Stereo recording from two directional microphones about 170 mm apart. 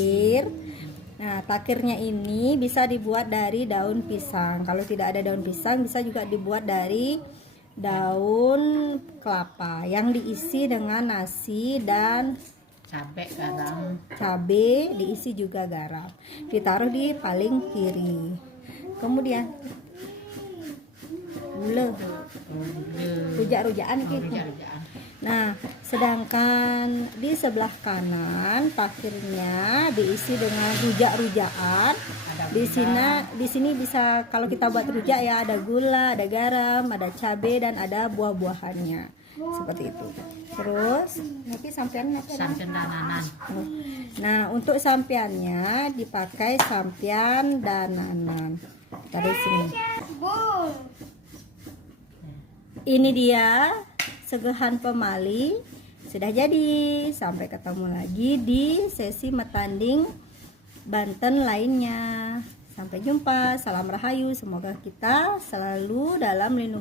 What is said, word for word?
Nah, takirnya ini bisa dibuat dari daun pisang. Kalau tidak ada daun pisang, bisa juga dibuat dari daun kelapa yang diisi dengan nasi dan cabai, garam. Cabai diisi juga garam. Ditaruh di paling kiri. Kemudian gula, rujak-rujakan gitu. Nah, sedangkan di sebelah kanan takirnya diisi dengan rujak-rujakan. Di sini di sini bisa, kalau kita buat rujak ya, ada gula, ada garam, ada cabai dan ada buah-buahannya. Seperti itu. Terus nanti sampian sampian dananan. Nah, untuk sampiannya dipakai sampian dananan. Dari sini. Ini dia segehan pemali sudah jadi. Sampai ketemu lagi di sesi metanding Banten lainnya. Sampai jumpa. Salam rahayu. Semoga kita selalu dalam lindungan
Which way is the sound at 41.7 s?
45° left (ahead or behind).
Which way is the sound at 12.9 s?
90° left.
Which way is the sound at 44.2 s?
40° left (ahead or behind).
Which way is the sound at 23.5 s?
50° left (ahead or behind).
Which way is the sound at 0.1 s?
30° left (ahead or behind).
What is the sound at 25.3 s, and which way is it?
A woman's voice, 40° left (ahead or behind).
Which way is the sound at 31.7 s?
35° left (ahead or behind).